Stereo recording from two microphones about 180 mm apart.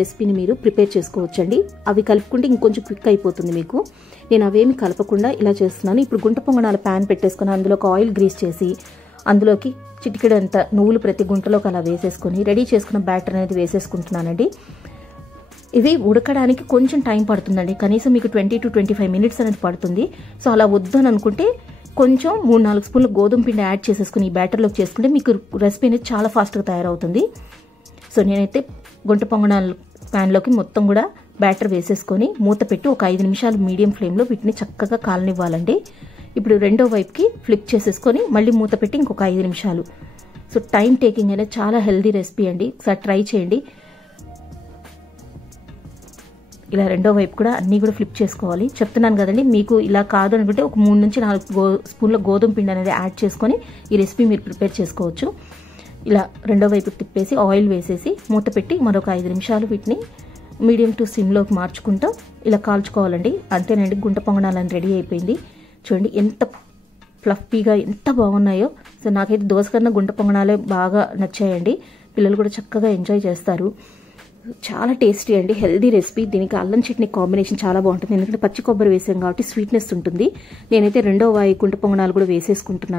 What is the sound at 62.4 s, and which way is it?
A woman's voice, 5° left (ahead or behind).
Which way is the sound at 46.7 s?
5° left (ahead or behind).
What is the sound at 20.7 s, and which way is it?
A woman's voice, centre (ahead or behind).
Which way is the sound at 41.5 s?
5° left (ahead or behind).